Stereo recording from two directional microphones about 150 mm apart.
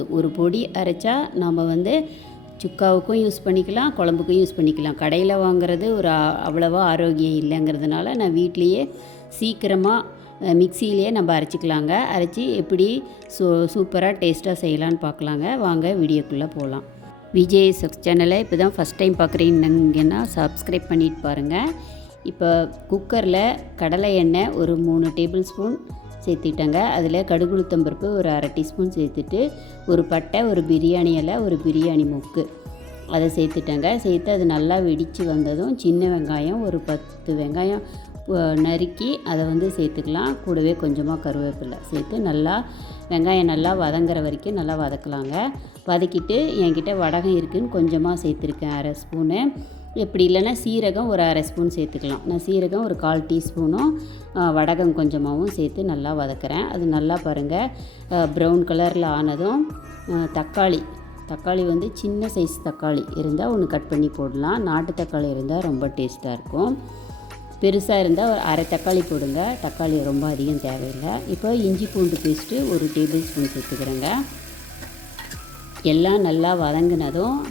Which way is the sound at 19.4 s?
70° left (ahead or behind).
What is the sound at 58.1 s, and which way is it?
Speech, 35° left (ahead or behind).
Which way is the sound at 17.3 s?
60° left (ahead or behind).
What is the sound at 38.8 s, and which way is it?
Speech, 35° left (ahead or behind).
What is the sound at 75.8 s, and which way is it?
Speech, 40° left (ahead or behind).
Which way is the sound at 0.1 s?
50° left (ahead or behind).